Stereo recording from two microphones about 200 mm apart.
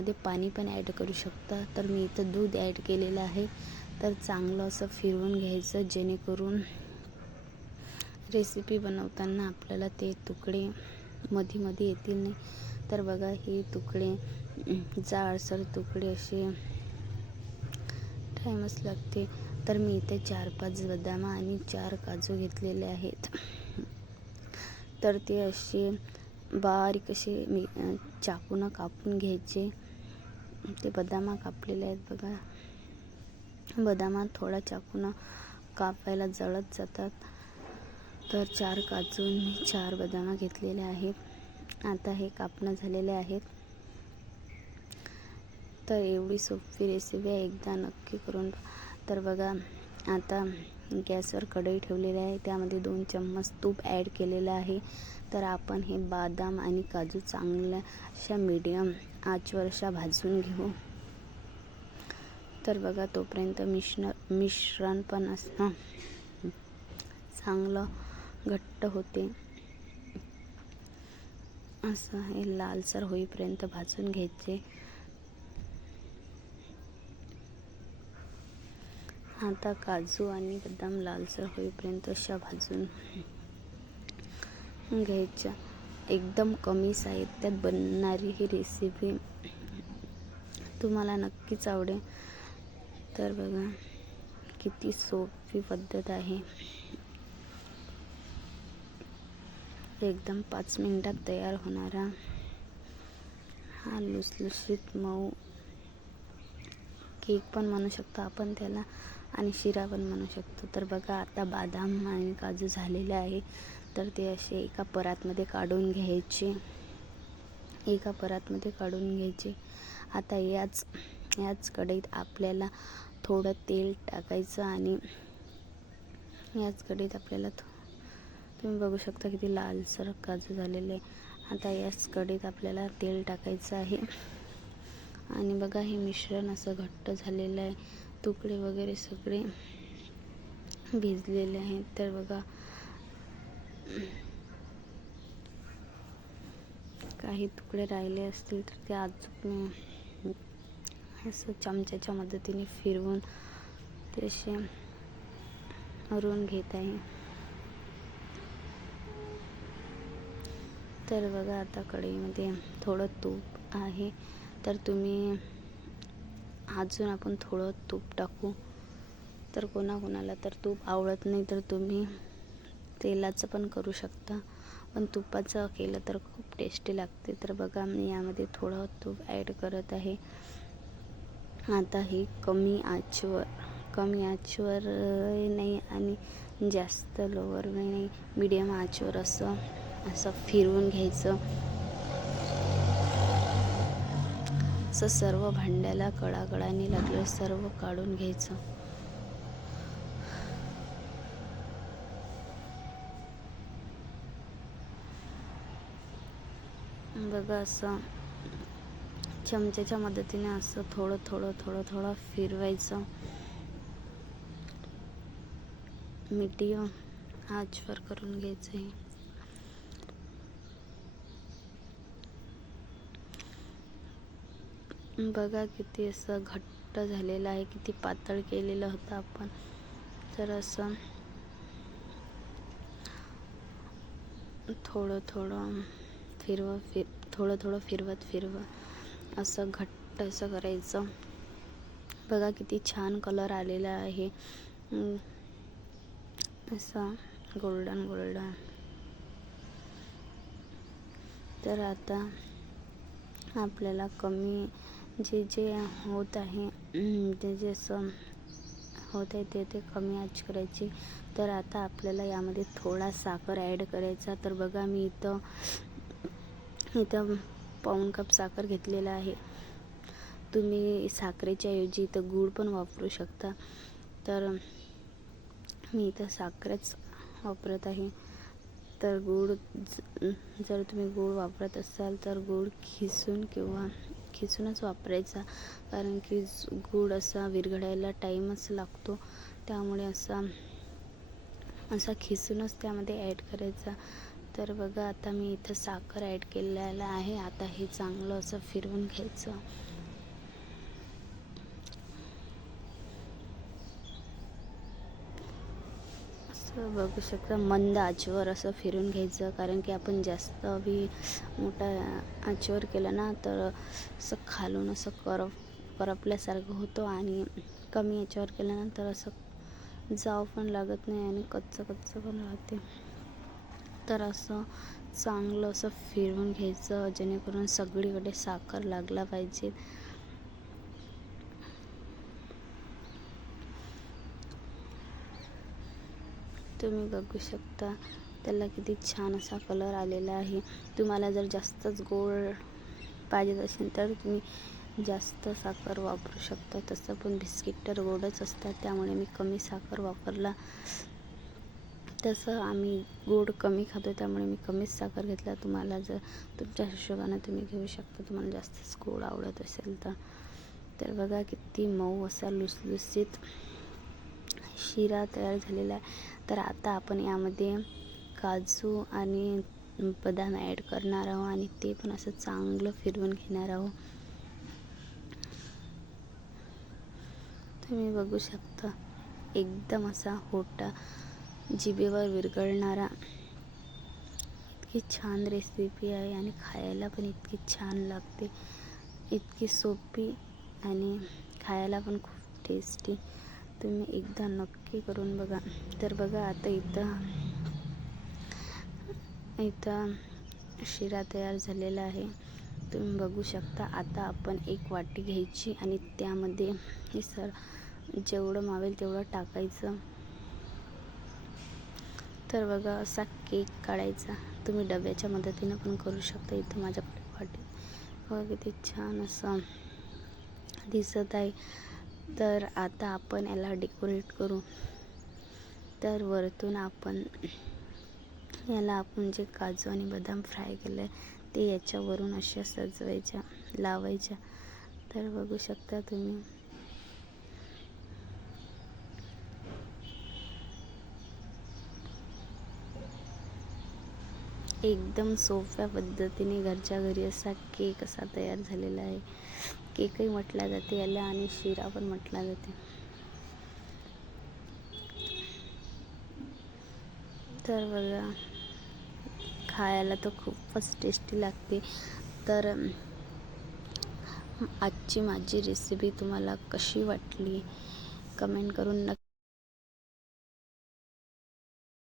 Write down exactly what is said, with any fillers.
ते पाणी पण ॲड करू शकता. तर मी इथं दूध ॲड केलेलं आहे. तर चांगलं असं फिरवून घ्यायचं, जेणेकरून रेसिपी बनवताना आपल्याला ते तुकडे मध्ये मध्ये येतील नाही. तर बघा हे तुकडे जाडसर तुकडे असे टाईमच लागते. तर मी इथे चार पाच बदाम आणि चार काजू घेतलेले आहेत. तर ते असे बारीक असे मी चाकूनं कापून घ्यायचे. ते बदाम कापलेले आहेत बघा. बदामात थोडा चाकूनं कापायला जळत जातात. तर चार काजू मी चार बदाम घेतलेले आहेत. आता हे कापणं झालेले आहेत. तर एवढी सोपी रेसिपी आहे, एकदा नक्की करून. तर बघा आता गॅसवर कढई ठेवलेली आहे. त्यामध्ये दोन चम्मच तूप ॲड केलेलं आहे. तर आपण हे बदाम आणि काजू चांगल्या अशा मीडियम आचवर अशा भाजून घेऊ. तर बघा तोपर्यंत मिश्र मिश्रण पण असं चांगलं घट्ट होते. असं हे लालसर होईपर्यंत भाजून घ्यायचे. आता काजू आणि बदाम लालसर होईपर्यंत अशा भाजून घ्यायच्या. एकदम कमी साहित्यात बनणारी ही रेसिपी तुम्हाला नक्कीच आवडेल. तर बघा किती सोपी पद्धत आहे. एकदम पाच मिनिटात तयार होणारा हा लुसलुशीत मऊ केक पण म्हणू शकतो आपण त्याला, आणि शिरा पण म्हणू शकतो. तर बघा आता बदाम आणि काजू झालेले आहे. तर ते असे एका परातमध्ये काढून घ्यायचे. एका परातमध्ये काढून घ्यायचे. आता याच याच कढईत आपल्याला थोडं तेल टाकायचं आणि याच कढईत आपल्याला तुम्ही बघू शकता किती लालसर काजू झालेले. आता याच कढईत आपल्याला तेल टाकायचं आहे. आणि बघा हे मिश्रण असं घट्ट झालेलं आहे. तुकडे वगैरे सगळे भिजलेले आहेत. तर बघा काही तुकडे राहिले असतील तर ते अजून असं चमच्याच्या मदतीने फिरवून ते असे वरून घेत आहे. तर बघा आता कढईमध्ये थोडं तूप आहे. तर तुम्ही अजून आपण थोडं तूप टाकू. तर कोणाकोणाला तर तूप आवडत नाही तर तुम्ही तेलाचं पण करू शकता, पण तुपाचं केलं तर खूप टेस्टी लागते. तर बघा मी यामध्ये थोडं तूप ॲड करत आहे. आता हे कमी आचवर कमी आचवर नाही आणि जास्त लोवर नाही, मीडियम आचवर असं असं फिरवून घ्यायचं. असं सर्व भांड्याला कडाकडाने लागलं सर्व काढून घ्यायचं. बघा असं चमच्याच्या मदतीने असं थोडं थोडं थोडं थोडं फिरवायचं. मीडियम आचवर करून घ्यायचं आहे. बघा किती असं घट्ट झालेलं आहे, किती पातळ केलेलं होतं आपण. तर असं थोडं थोडं फिरव फिर थोडं थोडं फिरवत फिरवत असं घट्ट असं करायचं. बघा किती छान कलर आलेला आहे. असा गोल्डन गोल्डन. तर आता आपल्याला कमी जे जे होत आहे ते जे सम होत आहे ते ते कमी आच करायची. तर आता आपल्याला यामध्ये थोडा साखर ॲड करायचा. तर बघा मी इथं इथं पाऊण कप साखर घेतलेला आहे. तुम्ही साखरेच्या ऐवजी इथं गूळ पण वापरू शकता. तर मी इथं साखरच वापरत आहे. तर गूळ जर तुम्ही गूळ वापरत असाल तर गूळ खिसून किंवा खिसूनच वापरायचा, कारण की गूळ असा विरघळायला टाईमच लागतो. त्यामुळे असा असा खिसूनच त्यामध्ये ॲड करायचा. तर बघा आता मी इथं साखर ॲड केलेलं आहे. आता हे चांगलं असं फिरवून घ्यायचं. असं बघू शकता मंद आचेवर असं फिरून घ्यायचं, कारण की आपण जास्त बी मोठा आचेवर केलं ना तर असं खालून असं करप करपल्यासारखं होतं, आणि कमी याच्यावर केल्यानंतर असं जाव पण लागत नाही आणि कच्चं कच्चं पण राहते. तर असं चांगलं असं फिरवून घ्यायचं, जेणेकरून सगळीकडे साखर लागला पाहिजे. तुम्ही बघू शकता त्याला किती छान असा कलर आलेला आहे. तुम्हाला जर जास्तच गोड पाहिजे असेल तर तुम्ही जास्त साखर वापरू शकता. तसं पण बिस्किट तर गोडच असतात, त्यामुळे मी कमी साखर वापरला. तसं आम्ही गोड कमी खातो त्यामुळे मी कमीच साखर घेतला. तुम्हाला जर तुमच्या हिशोबाने तुम्ही घेऊ शकता, तुम्हाला जास्तच गोड आवडत असेल तर. तर बघा किती मऊ असा लुसलुसीत शिरा तयार झालेला आहे. तर आता आपण यामध्ये काजू आणि बदाम ॲड करणार आहोत आणि ते पण असं चांगलं फिरवून घेणार आहोत. तुम्ही बघू शकता एकदम असा होटा जिभेवर विरघळणारा इतकी छान रेसिपी आहे आणि खायला पण इतकी छान लागते. इतकी सोपी आणि खायला पण खूप टेस्टी. तुम्ही एकदा नक्की करून बघा. तर बघा आता इथं इथं शिरा तयार झालेला आहे, तुम्ही बघू शकता. आता आपण एक वाटी घ्यायची आणि त्यामध्ये हे सर जेवढं मावेल तेवढं टाकायचं. तर बघा असा केक काढायचा. तुम्ही डब्याच्या मदतीनं पण करू शकता. इथं माझ्याकडे वाटी बघा किती छान असं दिसत आहे. तर आता आपण याला डेकोरेट करू. तर वरतून आपण याला आपण जे काजू आणि बदाम फ्राय केलं आहे ते याच्यावरून अशा सजवायच्या लावायच्या. तर बघू शकता तुम्ही एकदम सोप्या पद्धतीने घरच्या घरी असा केक असा तयार झालेला आहे. केकही म्हटला जाते याला आणि शिरा पण म्हटला जाते. तर बघा खायला तर खूपच टेस्टी लागते. तर आजची माझी रेसिपी तुम्हाला कशी वाटली कमेंट करून नक्की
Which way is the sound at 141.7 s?
10° right (ahead or behind).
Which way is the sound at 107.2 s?
15° right (ahead or behind).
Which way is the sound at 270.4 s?
5° right (ahead or behind).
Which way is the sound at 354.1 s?
5° right (ahead or behind).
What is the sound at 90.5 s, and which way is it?
A woman's voice, 10° right (ahead or behind).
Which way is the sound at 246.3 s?
5° right (ahead or behind).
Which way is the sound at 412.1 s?
5° right (ahead or behind).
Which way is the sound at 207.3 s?
10° right (ahead or behind).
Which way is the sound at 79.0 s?
10° right (ahead or behind).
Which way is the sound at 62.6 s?
10° right (ahead or behind).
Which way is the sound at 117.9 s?
15° right (ahead or behind).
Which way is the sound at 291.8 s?
5° right (ahead or behind).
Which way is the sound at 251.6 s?
15° right (ahead or behind).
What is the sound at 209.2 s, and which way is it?
Speech, 5° right (ahead or behind).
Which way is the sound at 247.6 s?
10° right (ahead or behind).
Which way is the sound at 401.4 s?
5° right (ahead or behind).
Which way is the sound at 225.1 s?
Centre (ahead or behind).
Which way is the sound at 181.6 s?
10° right (ahead or behind).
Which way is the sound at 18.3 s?
15° right (ahead or behind).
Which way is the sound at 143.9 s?
Centre (ahead or behind).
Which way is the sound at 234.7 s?
Centre (ahead or behind).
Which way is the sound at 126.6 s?
15° right (ahead or behind).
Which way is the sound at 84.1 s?
5° right (ahead or behind).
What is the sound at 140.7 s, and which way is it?
A woman's voice, 5° right (ahead or behind).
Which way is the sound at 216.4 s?
10° right (ahead or behind).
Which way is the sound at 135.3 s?
10° right (ahead or behind).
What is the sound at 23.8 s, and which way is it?
Vehicle, 10° right (ahead or behind).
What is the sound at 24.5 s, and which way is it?
Speech, 15° right (ahead or behind).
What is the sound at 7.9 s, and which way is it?
A woman's voice, 15° right (ahead or behind).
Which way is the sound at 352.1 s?
5° right (ahead or behind).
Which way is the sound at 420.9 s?
5° right (ahead or behind).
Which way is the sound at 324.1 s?
5° right (ahead or behind).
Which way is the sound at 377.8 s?
5° right (ahead or behind).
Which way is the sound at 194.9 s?
Centre (ahead or behind).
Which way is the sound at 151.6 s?
10° right (ahead or behind).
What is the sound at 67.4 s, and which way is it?
A woman's voice, 15° right (ahead or behind).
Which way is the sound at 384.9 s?
10° right (ahead or behind).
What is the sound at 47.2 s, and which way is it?
A woman's voice, 15° right (ahead or behind).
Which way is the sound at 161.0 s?
10° right (ahead or behind).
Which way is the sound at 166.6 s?
5° right (ahead or behind).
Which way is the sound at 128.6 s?
10° right (ahead or behind).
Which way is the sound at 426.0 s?
5° right (ahead or behind).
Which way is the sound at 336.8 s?
Centre (ahead or behind).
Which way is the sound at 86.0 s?
15° right (ahead or behind).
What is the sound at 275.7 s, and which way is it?
A woman's voice, 5° right (ahead or behind).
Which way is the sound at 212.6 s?
5° right (ahead or behind).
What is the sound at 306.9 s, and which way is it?
Speech, 5° right (ahead or behind).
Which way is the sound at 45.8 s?
15° right (ahead or behind).